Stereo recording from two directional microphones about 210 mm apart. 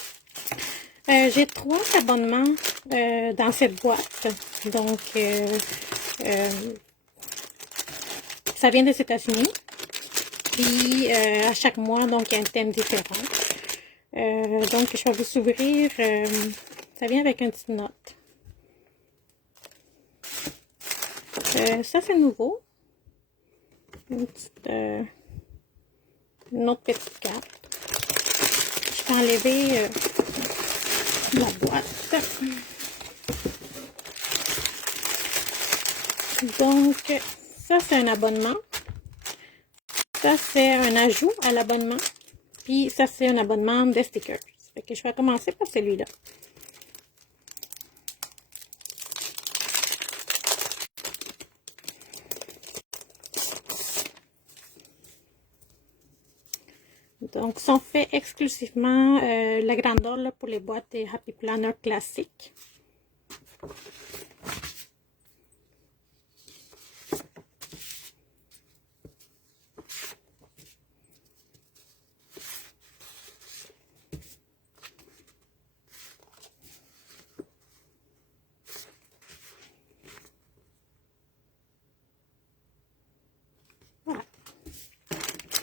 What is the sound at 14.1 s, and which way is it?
Speech, 35° left (ahead or behind).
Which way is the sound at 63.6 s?
10° right (ahead or behind).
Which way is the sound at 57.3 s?
30° left (ahead or behind).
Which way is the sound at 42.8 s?
30° left (ahead or behind).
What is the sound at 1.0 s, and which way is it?
Speech, 40° left (ahead or behind).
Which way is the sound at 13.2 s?
5° left (ahead or behind).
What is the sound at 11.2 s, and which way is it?
Speech, 40° left (ahead or behind).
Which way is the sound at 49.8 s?
10° left (ahead or behind).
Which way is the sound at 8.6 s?
35° left (ahead or behind).